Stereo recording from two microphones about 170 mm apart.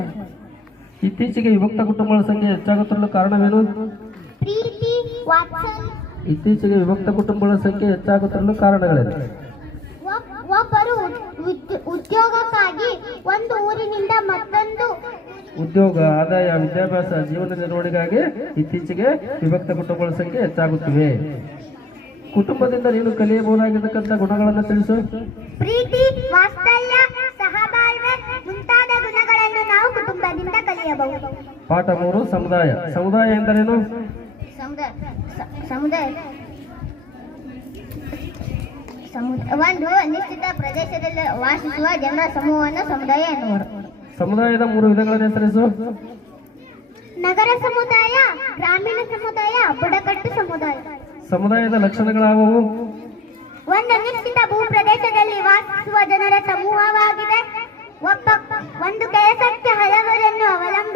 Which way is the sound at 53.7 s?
20° left (ahead or behind).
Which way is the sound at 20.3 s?
15° left (ahead or behind).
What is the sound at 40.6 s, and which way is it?
A child's voice, 20° left (ahead or behind).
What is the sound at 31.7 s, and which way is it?
A man's voice, 20° left (ahead or behind).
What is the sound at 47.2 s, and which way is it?
A child's voice, 20° left (ahead or behind).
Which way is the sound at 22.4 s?
20° left (ahead or behind).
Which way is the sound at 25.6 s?
20° left (ahead or behind).